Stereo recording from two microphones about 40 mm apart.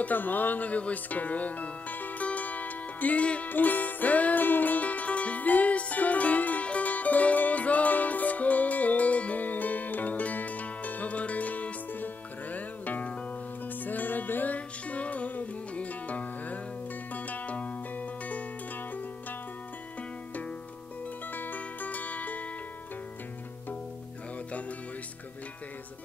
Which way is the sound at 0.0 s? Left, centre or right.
Left.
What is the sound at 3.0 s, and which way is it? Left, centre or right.
Speech, left.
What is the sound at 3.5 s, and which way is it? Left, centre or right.
Music, left.